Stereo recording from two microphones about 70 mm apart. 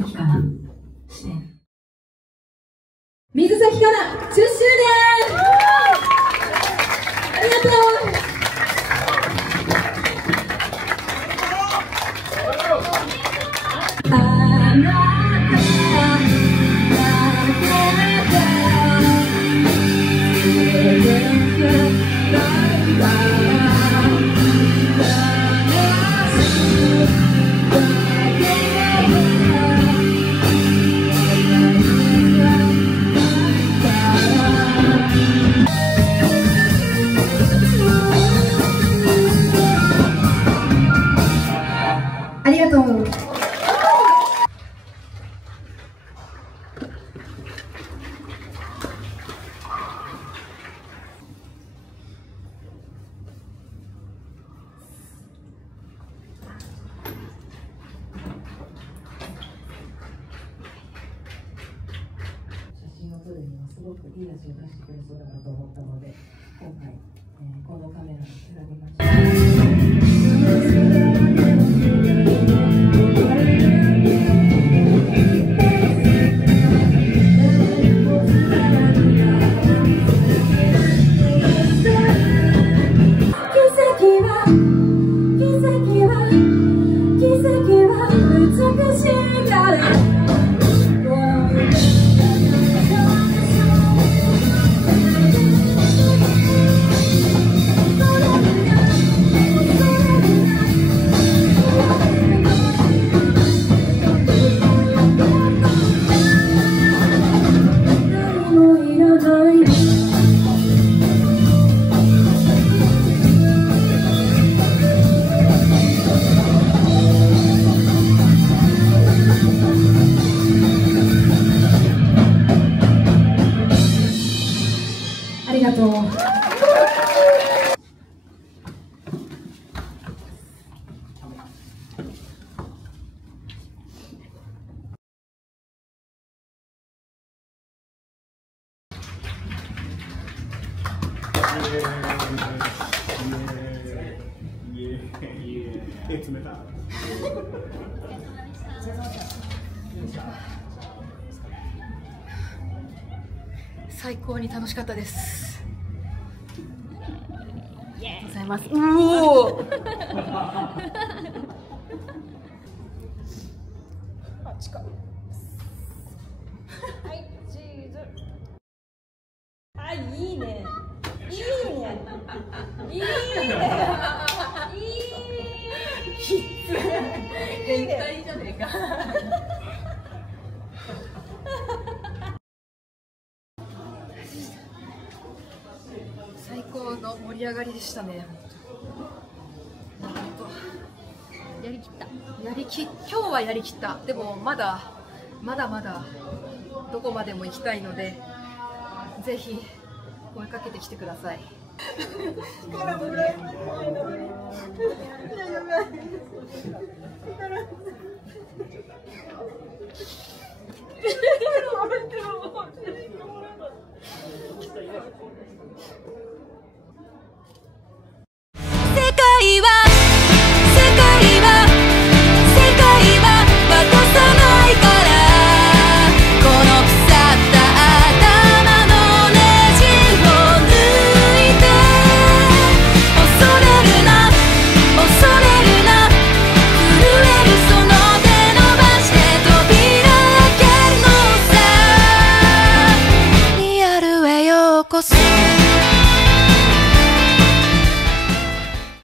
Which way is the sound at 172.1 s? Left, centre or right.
Centre.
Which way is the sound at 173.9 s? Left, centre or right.
Centre.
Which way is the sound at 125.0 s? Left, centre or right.
Centre.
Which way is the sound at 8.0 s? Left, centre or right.
Centre.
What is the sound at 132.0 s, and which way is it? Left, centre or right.
Stir, centre.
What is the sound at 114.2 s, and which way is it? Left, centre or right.
Music, right.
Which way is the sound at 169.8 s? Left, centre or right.
Centre.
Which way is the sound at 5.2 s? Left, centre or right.
Centre.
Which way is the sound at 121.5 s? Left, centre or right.
Right.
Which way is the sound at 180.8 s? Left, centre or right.
Centre.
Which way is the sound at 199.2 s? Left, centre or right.
Centre.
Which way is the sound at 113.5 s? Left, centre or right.
Right.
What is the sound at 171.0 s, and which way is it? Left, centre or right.
Slap, centre.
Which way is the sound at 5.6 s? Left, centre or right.
Centre.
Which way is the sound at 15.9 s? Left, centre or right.
Centre.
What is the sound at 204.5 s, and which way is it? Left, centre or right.
Chatter, centre.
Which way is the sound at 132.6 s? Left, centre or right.
Centre.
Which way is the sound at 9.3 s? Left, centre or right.
Centre.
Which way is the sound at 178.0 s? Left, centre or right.
Left.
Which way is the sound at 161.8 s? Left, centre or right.
Centre.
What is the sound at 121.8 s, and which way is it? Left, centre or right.
Music, right.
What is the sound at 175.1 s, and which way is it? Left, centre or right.
Baby cry, centre.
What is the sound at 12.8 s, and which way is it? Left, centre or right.
Run, centre.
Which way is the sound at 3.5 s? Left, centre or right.
Right.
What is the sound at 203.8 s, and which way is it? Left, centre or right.
Music, centre.